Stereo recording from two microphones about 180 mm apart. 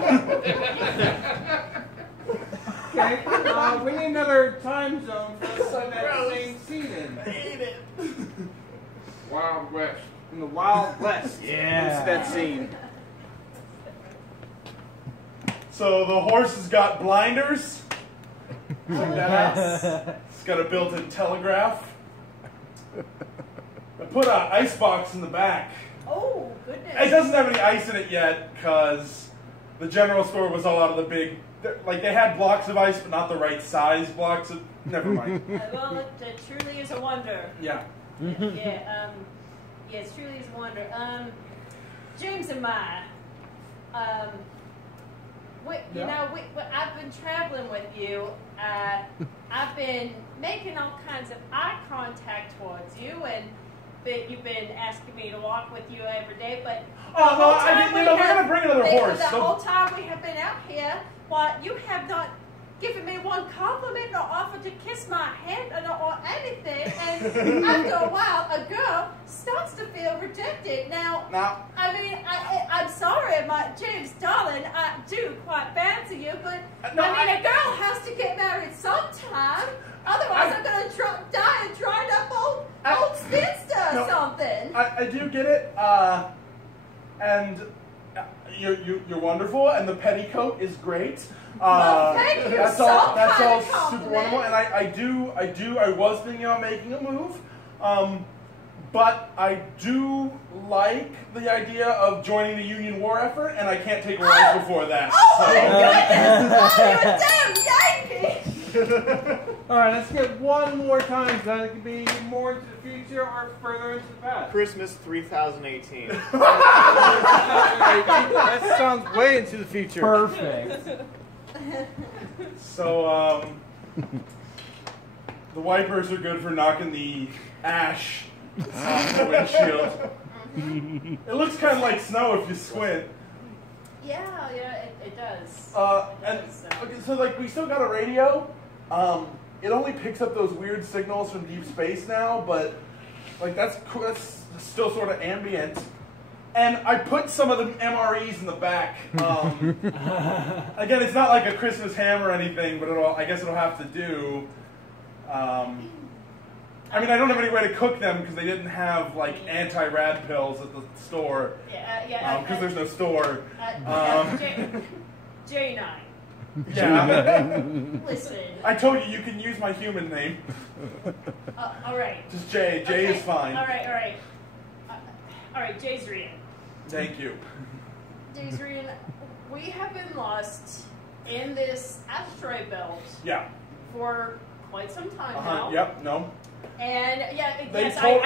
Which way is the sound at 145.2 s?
10° left (ahead or behind).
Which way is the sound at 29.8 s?
10° left (ahead or behind).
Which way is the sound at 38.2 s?
20° left (ahead or behind).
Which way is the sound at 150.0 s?
35° left (ahead or behind).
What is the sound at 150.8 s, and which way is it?
A man's voice, 10° left (ahead or behind).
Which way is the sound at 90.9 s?
10° left (ahead or behind).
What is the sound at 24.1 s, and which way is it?
A man's voice, 10° left (ahead or behind).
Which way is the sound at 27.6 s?
10° left (ahead or behind).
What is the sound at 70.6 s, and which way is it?
A woman's voice, 15° left (ahead or behind).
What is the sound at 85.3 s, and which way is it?
A woman's voice, 10° left (ahead or behind).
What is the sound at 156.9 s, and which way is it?
A man's voice, 10° left (ahead or behind).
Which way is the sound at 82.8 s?
10° left (ahead or behind).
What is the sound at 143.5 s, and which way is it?
A man's voice, 10° left (ahead or behind).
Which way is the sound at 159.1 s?
10° left (ahead or behind).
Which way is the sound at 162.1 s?
10° left (ahead or behind).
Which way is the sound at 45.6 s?
15° left (ahead or behind).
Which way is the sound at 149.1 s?
5° left (ahead or behind).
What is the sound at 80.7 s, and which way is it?
A woman's voice, 15° left (ahead or behind).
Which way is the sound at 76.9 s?
15° left (ahead or behind).